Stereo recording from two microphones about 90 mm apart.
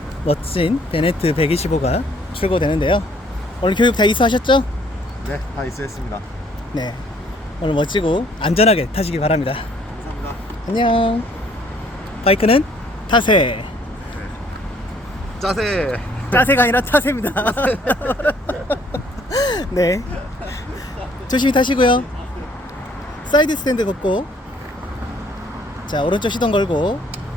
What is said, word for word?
멋진 베네트 백이십오가 출고되는데요. 오늘 교육 다 이수하셨죠? 네, 다 이수했습니다. 네, 오늘 멋지고 안전하게 타시기 바랍니다. 감사합니다. 안녕. 바이크는 타세. 네. 짜세. 짜세가 아니라 타세입니다. 네, 조심히 타시고요. 사이드 스탠드 걷고, 자 오른쪽 시동 걸고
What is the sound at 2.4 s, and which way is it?
Speech, 70° left (ahead or behind).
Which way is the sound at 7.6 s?
65° left (ahead or behind).